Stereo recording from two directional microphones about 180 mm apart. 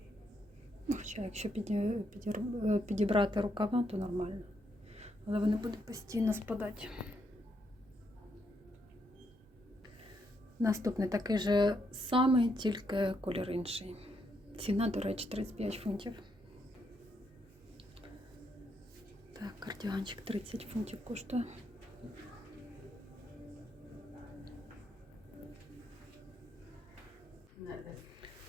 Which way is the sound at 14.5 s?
30° right (ahead or behind).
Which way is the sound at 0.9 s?
40° right (ahead or behind).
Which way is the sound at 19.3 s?
20° right (ahead or behind).